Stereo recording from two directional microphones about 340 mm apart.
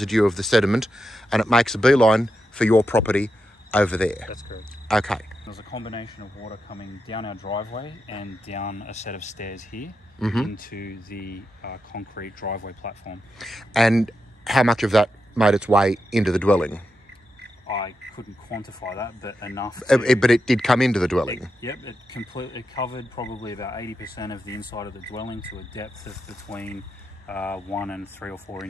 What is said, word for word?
residue of the sediment, and it makes a beeline for your property over there. That's correct. Okay. There's a combination of water coming down our driveway and down a set of stairs here mm-hmm. into the uh, concrete driveway platform. And how much of that made its way into the dwelling? I couldn't quantify that, but enough. To, it, but it did come into the dwelling? It, yep, it, complete, it covered probably about eighty percent of the inside of the dwelling to a depth of between uh, one and three or four inches.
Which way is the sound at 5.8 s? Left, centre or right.
Centre.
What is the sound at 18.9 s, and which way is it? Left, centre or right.
A man's voice, centre.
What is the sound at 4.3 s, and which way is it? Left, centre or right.
Speech, left.